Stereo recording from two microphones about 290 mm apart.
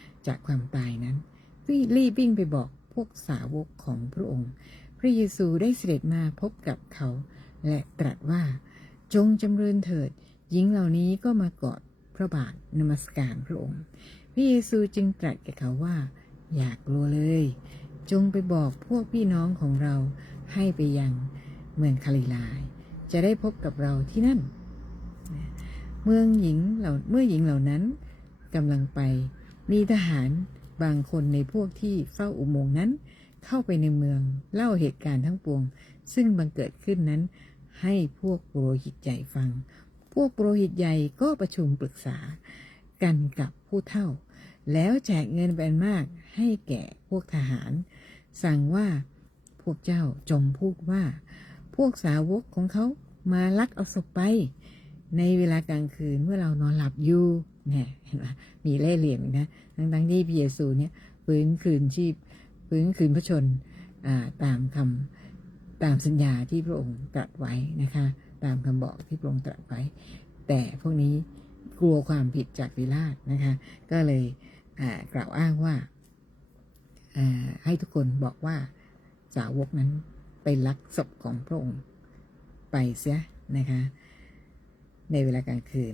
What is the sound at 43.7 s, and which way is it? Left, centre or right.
Speech, centre.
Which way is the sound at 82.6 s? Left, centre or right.
Centre.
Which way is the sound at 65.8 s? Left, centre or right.
Centre.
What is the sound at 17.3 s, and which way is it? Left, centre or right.
Speech, centre.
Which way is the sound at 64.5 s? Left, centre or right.
Centre.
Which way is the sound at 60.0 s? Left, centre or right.
Centre.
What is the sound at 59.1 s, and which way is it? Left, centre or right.
Speech, centre.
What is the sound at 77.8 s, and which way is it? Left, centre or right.
Speech, centre.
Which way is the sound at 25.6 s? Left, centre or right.
Centre.